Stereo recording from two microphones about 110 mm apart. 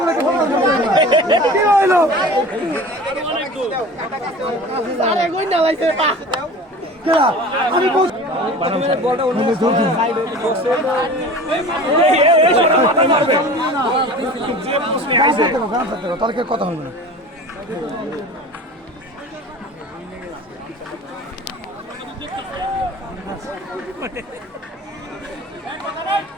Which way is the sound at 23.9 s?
25° right (ahead or behind).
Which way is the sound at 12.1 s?
65° right (ahead or behind).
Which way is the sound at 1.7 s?
25° right (ahead or behind).